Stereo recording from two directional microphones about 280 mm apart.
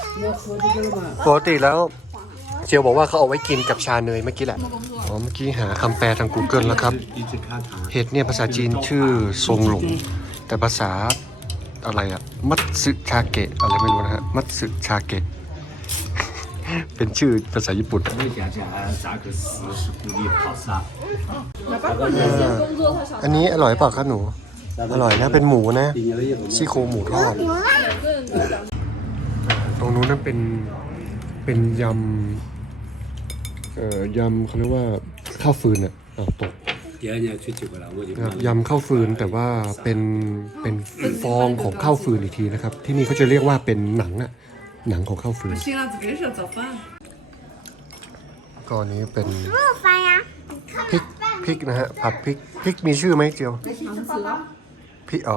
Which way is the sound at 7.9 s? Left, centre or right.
Centre.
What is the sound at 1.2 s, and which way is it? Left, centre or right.
Speech, centre.